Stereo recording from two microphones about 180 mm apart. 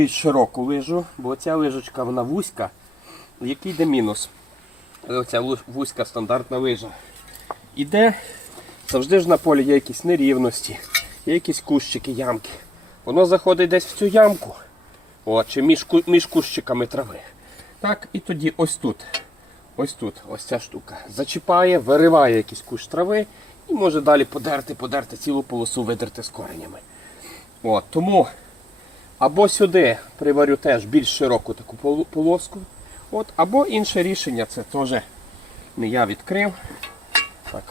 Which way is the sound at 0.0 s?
20° right (ahead or behind).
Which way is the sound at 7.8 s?
45° right (ahead or behind).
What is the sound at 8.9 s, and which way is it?
Speech, 25° right (ahead or behind).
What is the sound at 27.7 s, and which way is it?
Speech, 30° right (ahead or behind).